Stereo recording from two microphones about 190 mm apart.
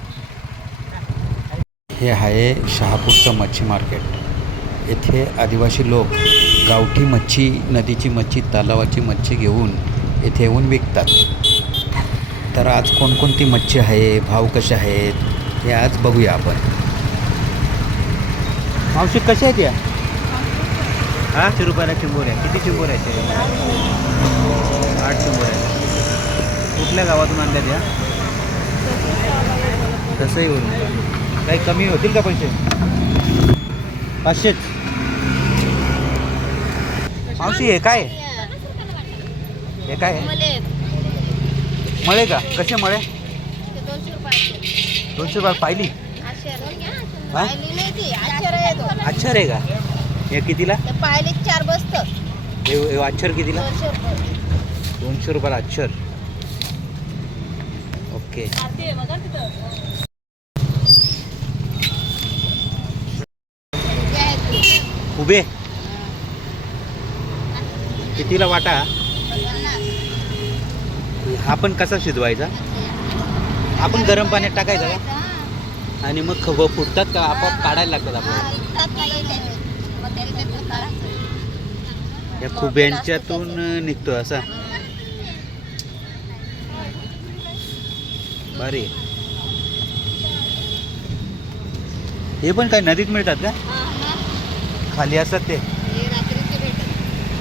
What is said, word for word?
हे आहे शहापूरचं मच्छी मार्केट। येथे आदिवासी लोक गावठी मच्छी, नदीची मच्छी, तलावाची मच्छी घेऊन येथे येऊन विकतात। तर आज कोणकोणती मच्छी आहे, भाव कसे आहेत हे आज बघूया आपण। मावशी कशी आहेत या? आठशे रुपयाला चिंबोऱ्या। किती चिंबोऱ्या आहेत? आठ चिंबोऱ्या। कुठल्या गावातून आणल्या त्या? तसंही होईल, काही कमी होतील का पैसे? पाचशेच। मावशी हे काय? हे काय मळे का? कसे मळे? दोनशे रुपये पाहिली? अक्षर आहे का? हे कितीला? पाहिली चार बसत। हे अक्षर कितीला? दोनशे रुपयाला अक्षर। ओके। उभे कितीला वाटा? आपण कसा शिजवायचा? आपण गरम पाण्यात टाकायचा का? आणि मग खव फुटतात का? आपोआप काढायला लागतात आपल्याला? या खुब्यांच्यातून निघतो असा बरे। हे पण काय नदीत मिळतात का? खाली असतात ते?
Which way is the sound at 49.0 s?
15° left (ahead or behind).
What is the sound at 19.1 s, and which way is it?
Speech, 10° left (ahead or behind).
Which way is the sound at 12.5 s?
40° right (ahead or behind).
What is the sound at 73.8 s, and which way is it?
Speech, 5° left (ahead or behind).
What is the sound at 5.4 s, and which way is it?
Speech, 45° right (ahead or behind).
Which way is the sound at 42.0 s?
5° left (ahead or behind).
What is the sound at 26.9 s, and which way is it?
Speech, 15° left (ahead or behind).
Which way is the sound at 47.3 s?
15° left (ahead or behind).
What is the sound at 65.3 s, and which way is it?
Speech, 10° left (ahead or behind).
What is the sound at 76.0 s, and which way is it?
Speech, 10° left (ahead or behind).